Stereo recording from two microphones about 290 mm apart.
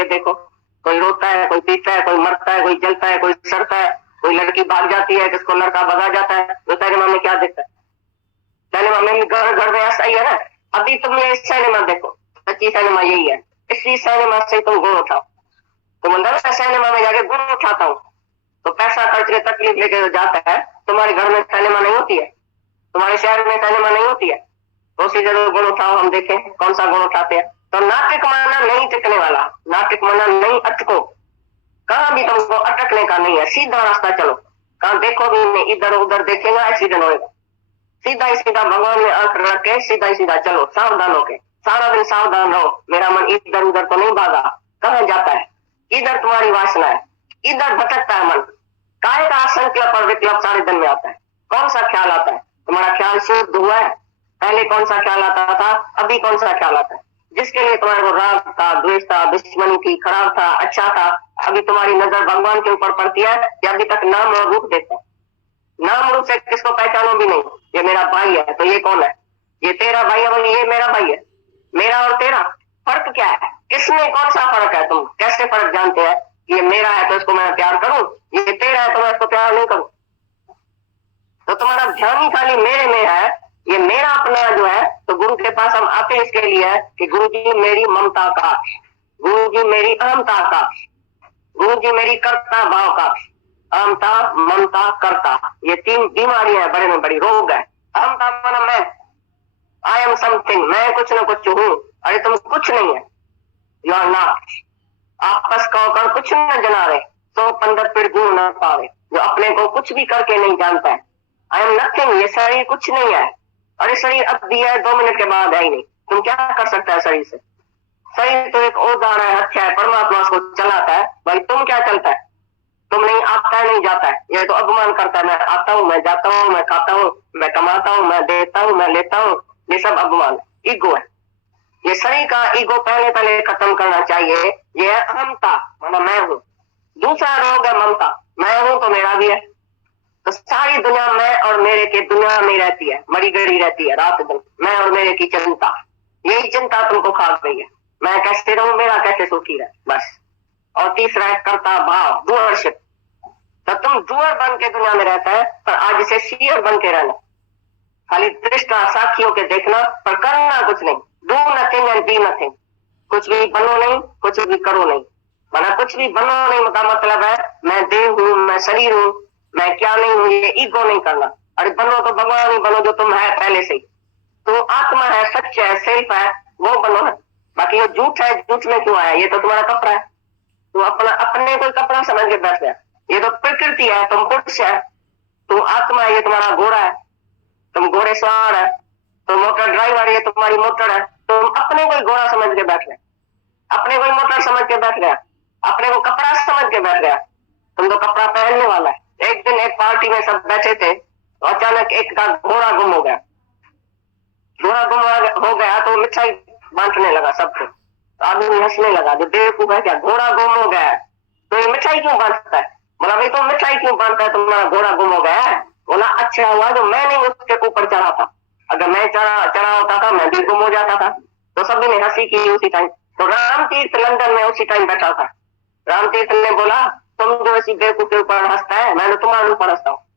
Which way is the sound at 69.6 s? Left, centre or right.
Left.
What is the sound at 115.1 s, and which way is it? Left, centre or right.
Speech, left.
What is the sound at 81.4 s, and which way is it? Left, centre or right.
Speech, left.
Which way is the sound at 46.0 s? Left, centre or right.
Left.